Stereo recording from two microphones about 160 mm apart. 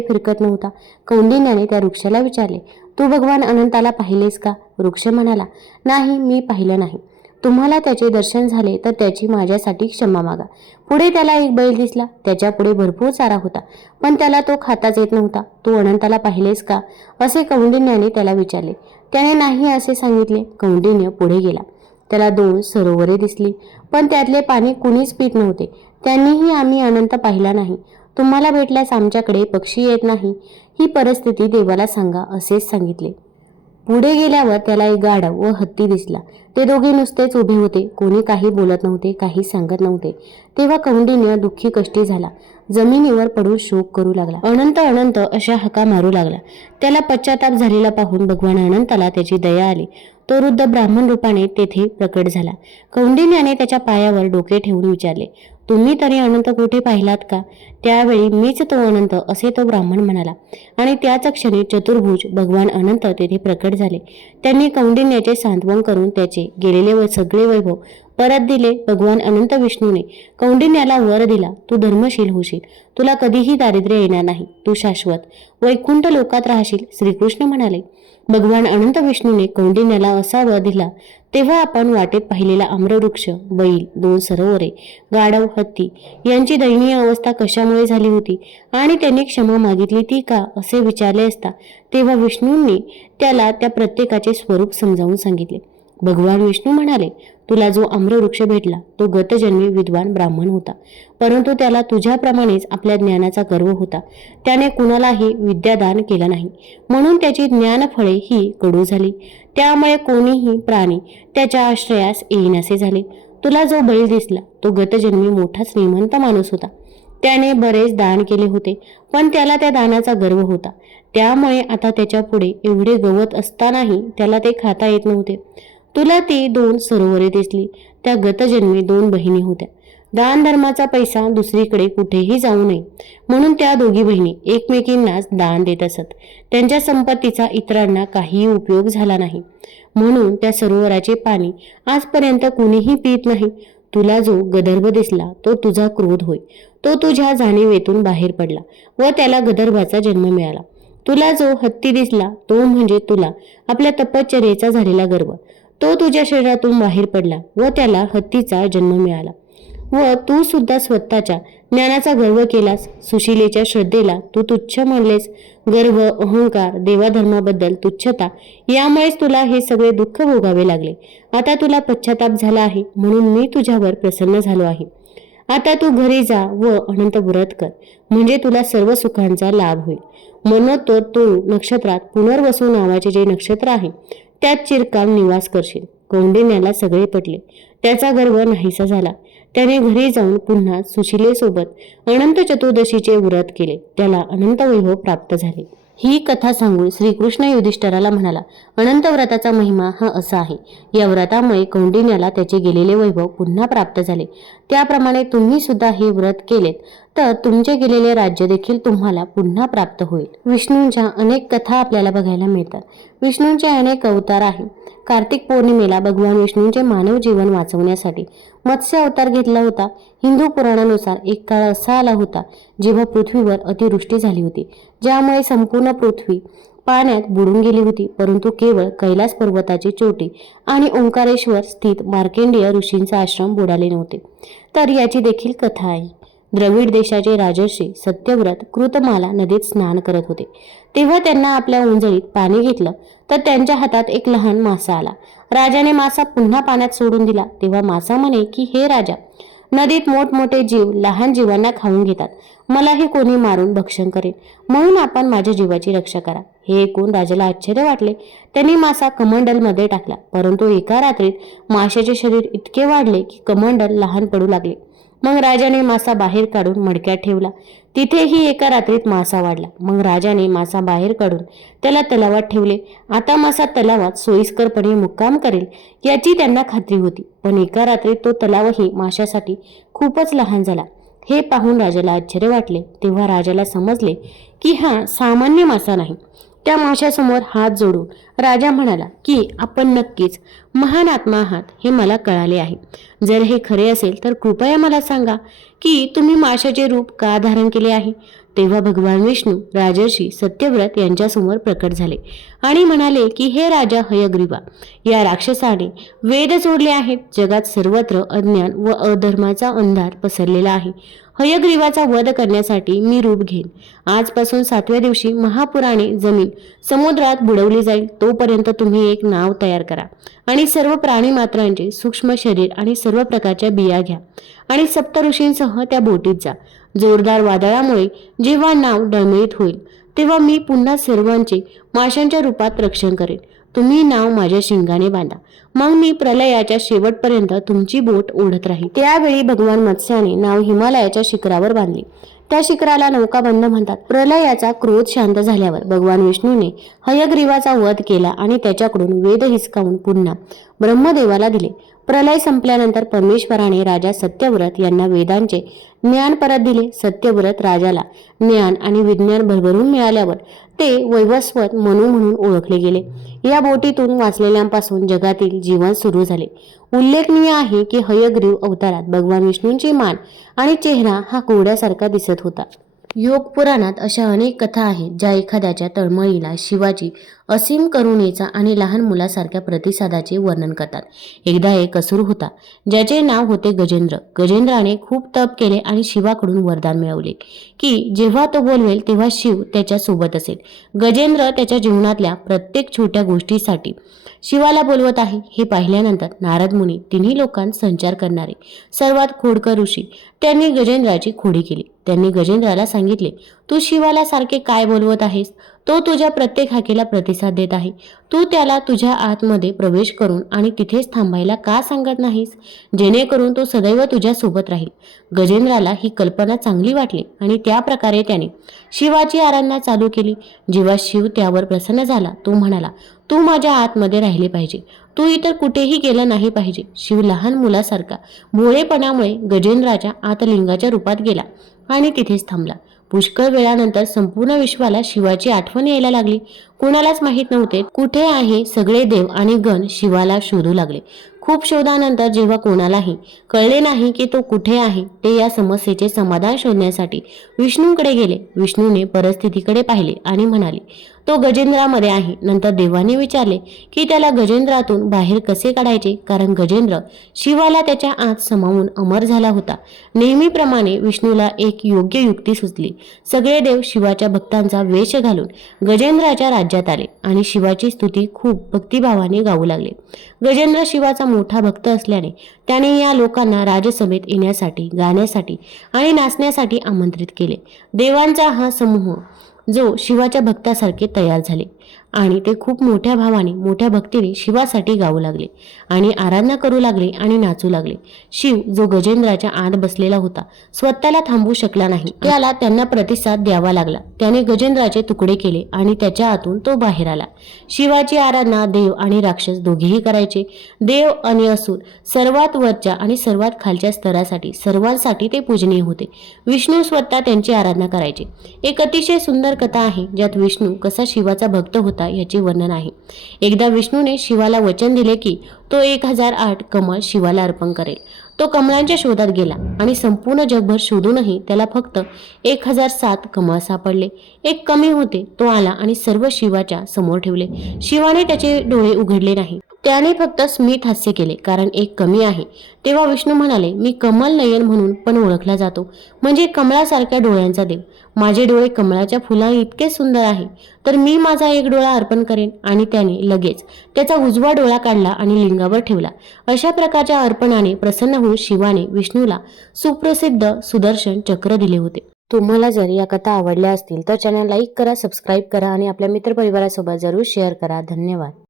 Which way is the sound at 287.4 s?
30° right (ahead or behind).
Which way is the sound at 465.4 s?
40° right (ahead or behind).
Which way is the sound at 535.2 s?
35° right (ahead or behind).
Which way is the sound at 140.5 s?
50° right (ahead or behind).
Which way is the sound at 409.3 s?
25° right (ahead or behind).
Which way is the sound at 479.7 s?
40° right (ahead or behind).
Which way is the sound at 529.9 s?
25° right (ahead or behind).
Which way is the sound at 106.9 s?
40° right (ahead or behind).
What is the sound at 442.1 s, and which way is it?
A woman's voice, 35° right (ahead or behind).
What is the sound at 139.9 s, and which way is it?
A woman's voice, 35° right (ahead or behind).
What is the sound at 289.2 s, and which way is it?
A woman's voice, 45° right (ahead or behind).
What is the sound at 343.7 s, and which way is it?
A woman's voice, 25° right (ahead or behind).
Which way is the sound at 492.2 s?
30° right (ahead or behind).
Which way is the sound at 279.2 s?
40° right (ahead or behind).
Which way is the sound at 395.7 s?
35° right (ahead or behind).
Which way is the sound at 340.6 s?
25° right (ahead or behind).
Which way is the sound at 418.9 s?
30° right (ahead or behind).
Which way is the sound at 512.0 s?
40° right (ahead or behind).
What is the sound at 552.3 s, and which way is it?
Speech, 20° right (ahead or behind).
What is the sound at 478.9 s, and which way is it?
Speech, 25° right (ahead or behind).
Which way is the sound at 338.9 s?
30° right (ahead or behind).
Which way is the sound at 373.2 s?
25° right (ahead or behind).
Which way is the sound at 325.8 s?
40° right (ahead or behind).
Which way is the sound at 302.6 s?
40° right (ahead or behind).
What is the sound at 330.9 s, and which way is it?
A woman's voice, 40° right (ahead or behind).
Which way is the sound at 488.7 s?
40° right (ahead or behind).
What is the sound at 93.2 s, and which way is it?
A woman's voice, 50° right (ahead or behind).